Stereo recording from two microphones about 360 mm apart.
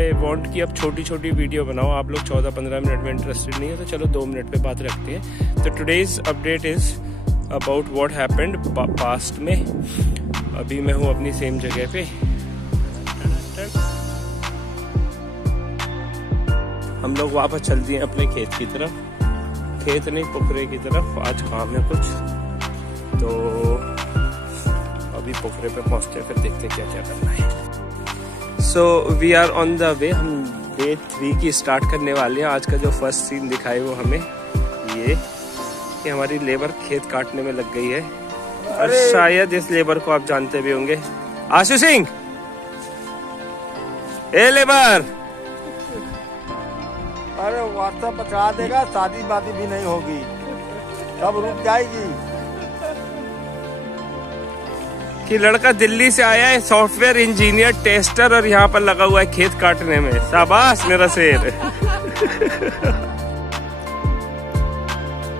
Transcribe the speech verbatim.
Want कि अब छोटी छोटी वीडियो बनाओ, आप लोग चौदह पंद्रह मिनट में इंटरेस्टेड नहीं है तो चलो दो मिनट पे बात रखते हैं। तो today's update is about what happened past में। अभी मैं हूँ अपनी सेम जगह पे। हम लोग वापस चल दिए अपने खेत की तरफ, खेत नहीं पोखरे की तरफ। आज काम है कुछ, तो अभी पोखरे पे पहुंचते फिर देखते क्या क्या करना है। So we are on the way. हम डे थ्री की स्टार्ट करने वाले हैं। आज का जो फर्स्ट सीन दिखाई वो हमें ये कि हमारी लेबर खेत काटने में लग गई है, और शायद इस लेबर को आप जानते भी होंगे, आशु सिंह। ए लेबर, अरे वार्ता पकड़ा देगा, शादी वादी भी नहीं होगी, सब रुक जाएगी। कि लड़का दिल्ली से आया है, सॉफ्टवेयर इंजीनियर टेस्टर, और यहाँ पर लगा हुआ है खेत काटने में। शाबाश मेरा शेर।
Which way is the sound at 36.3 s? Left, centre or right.
Right.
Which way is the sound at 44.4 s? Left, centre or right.
Centre.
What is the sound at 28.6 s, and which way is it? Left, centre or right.
Speech, centre.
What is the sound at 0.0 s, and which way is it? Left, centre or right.
Speech, centre.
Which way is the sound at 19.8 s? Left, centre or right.
Centre.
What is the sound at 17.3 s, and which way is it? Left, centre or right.
Speech, centre.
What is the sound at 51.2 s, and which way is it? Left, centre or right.
Speech, centre.